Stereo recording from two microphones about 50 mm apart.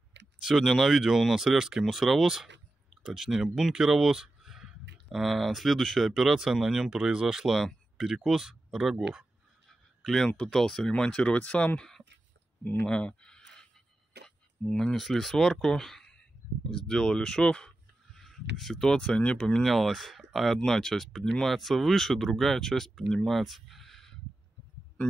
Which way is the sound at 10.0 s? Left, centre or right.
Centre.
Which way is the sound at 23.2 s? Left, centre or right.
Centre.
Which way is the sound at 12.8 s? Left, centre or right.
Centre.